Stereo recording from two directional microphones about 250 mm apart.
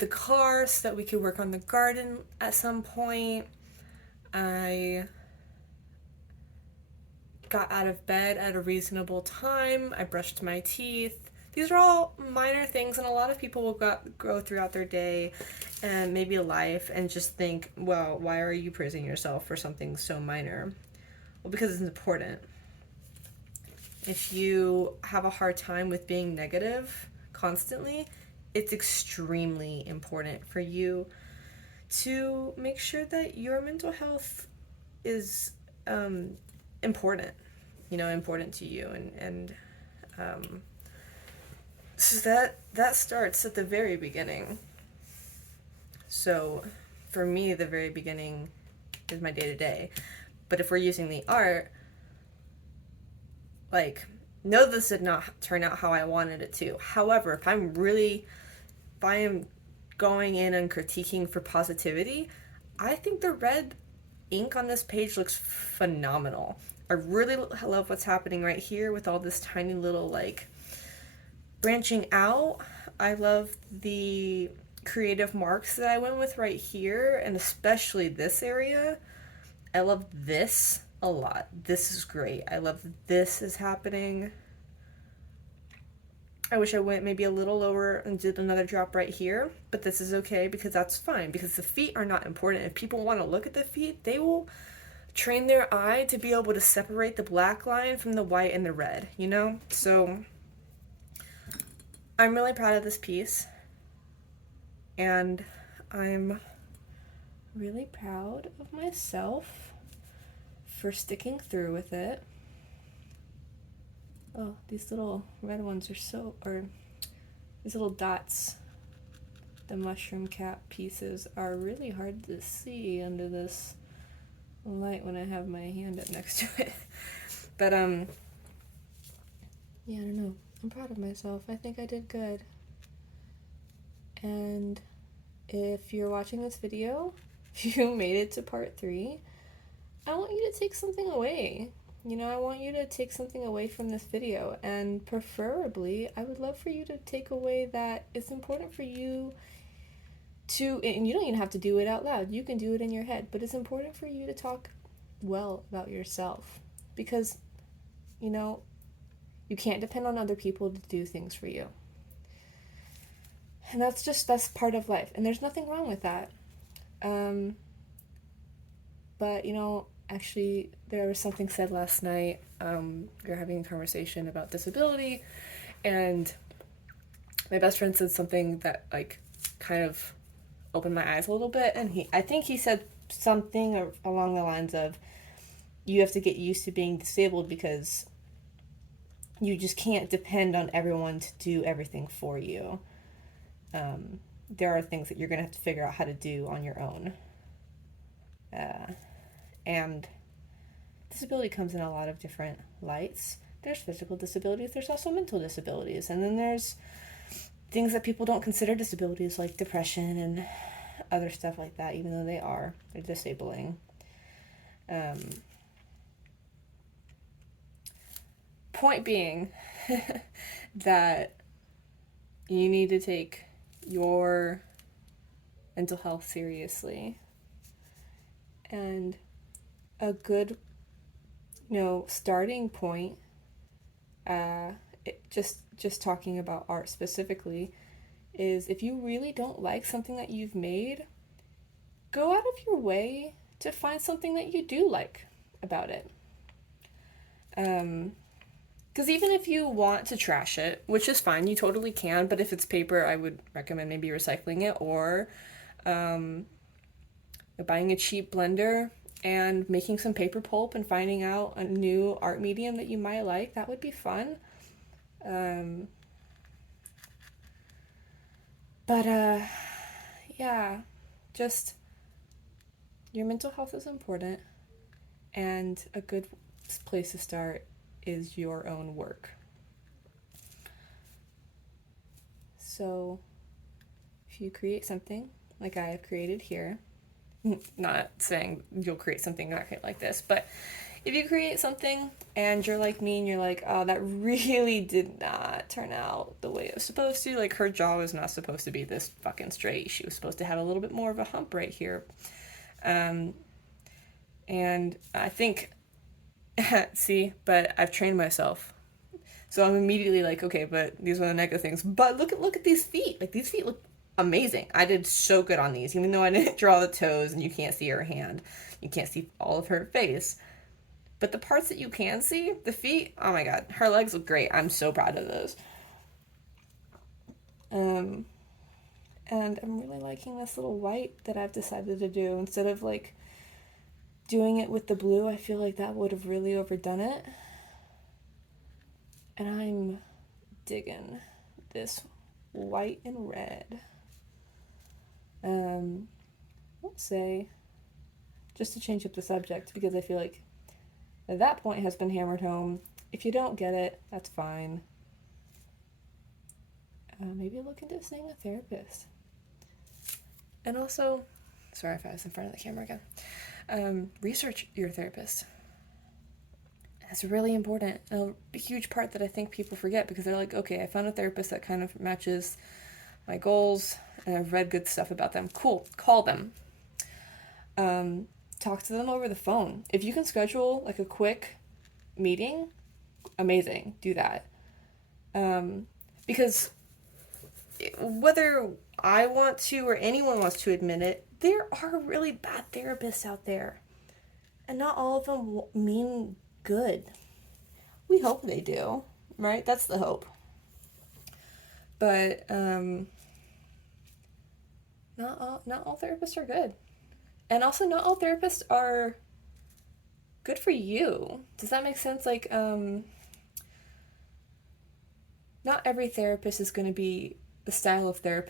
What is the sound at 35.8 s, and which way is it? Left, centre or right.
Speech, right.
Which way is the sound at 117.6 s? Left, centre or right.
Right.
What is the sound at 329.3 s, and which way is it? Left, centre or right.
Speech, right.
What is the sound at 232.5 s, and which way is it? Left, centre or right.
A woman's voice, right.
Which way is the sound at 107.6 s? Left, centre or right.
Right.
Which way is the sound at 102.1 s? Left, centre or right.
Right.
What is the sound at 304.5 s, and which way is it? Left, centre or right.
A woman's voice, right.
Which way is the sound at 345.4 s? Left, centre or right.
Right.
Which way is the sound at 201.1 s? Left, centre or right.
Right.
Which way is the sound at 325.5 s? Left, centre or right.
Right.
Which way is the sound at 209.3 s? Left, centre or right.
Right.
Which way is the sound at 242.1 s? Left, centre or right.
Right.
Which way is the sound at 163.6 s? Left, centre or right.
Right.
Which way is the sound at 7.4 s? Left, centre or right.
Right.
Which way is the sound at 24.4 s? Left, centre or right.
Right.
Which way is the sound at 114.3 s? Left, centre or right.
Right.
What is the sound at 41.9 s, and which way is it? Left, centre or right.
Speech, right.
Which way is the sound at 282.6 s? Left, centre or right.
Right.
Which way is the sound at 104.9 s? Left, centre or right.
Right.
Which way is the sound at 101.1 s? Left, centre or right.
Right.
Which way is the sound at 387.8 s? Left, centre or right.
Right.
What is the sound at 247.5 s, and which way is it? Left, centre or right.
Speech, right.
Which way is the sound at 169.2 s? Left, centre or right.
Right.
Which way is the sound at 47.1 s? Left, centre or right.
Right.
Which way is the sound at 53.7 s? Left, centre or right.
Right.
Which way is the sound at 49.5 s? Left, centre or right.
Right.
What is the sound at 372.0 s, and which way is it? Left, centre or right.
Speech, right.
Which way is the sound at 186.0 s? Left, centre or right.
Right.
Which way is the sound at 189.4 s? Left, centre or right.
Right.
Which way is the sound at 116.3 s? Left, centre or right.
Right.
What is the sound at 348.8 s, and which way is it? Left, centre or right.
Speech, right.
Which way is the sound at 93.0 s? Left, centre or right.
Right.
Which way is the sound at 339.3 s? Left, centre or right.
Right.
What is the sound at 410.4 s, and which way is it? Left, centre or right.
A woman's voice, right.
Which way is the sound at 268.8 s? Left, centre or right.
Right.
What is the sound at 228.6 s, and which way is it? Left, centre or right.
Speech, right.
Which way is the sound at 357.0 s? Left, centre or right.
Right.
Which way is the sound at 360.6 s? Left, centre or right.
Right.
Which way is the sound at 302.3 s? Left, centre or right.
Right.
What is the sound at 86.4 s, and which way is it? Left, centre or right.
Speech, right.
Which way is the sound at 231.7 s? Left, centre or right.
Right.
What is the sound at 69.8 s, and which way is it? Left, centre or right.
Speech, right.